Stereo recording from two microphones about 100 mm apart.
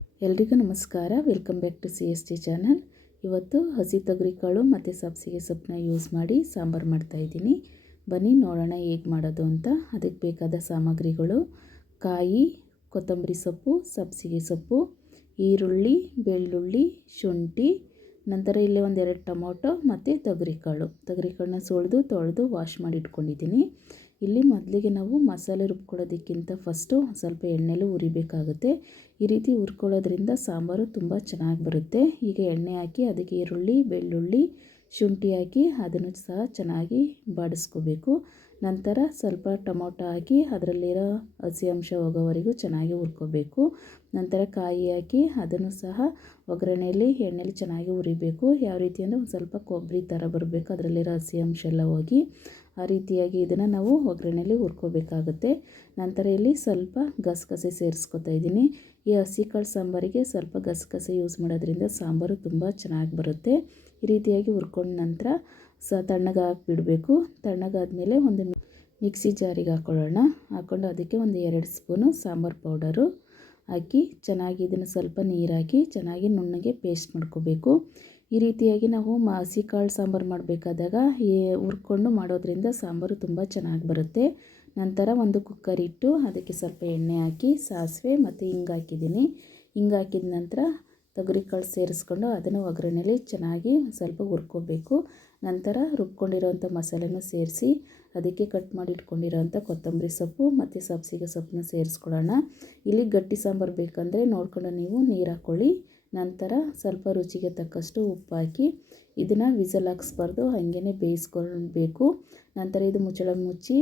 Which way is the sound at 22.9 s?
30° left (ahead or behind).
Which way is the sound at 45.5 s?
25° left (ahead or behind).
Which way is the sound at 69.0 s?
35° left (ahead or behind).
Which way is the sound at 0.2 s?
35° left (ahead or behind).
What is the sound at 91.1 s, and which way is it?
Speech, 35° left (ahead or behind).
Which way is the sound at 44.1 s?
25° left (ahead or behind).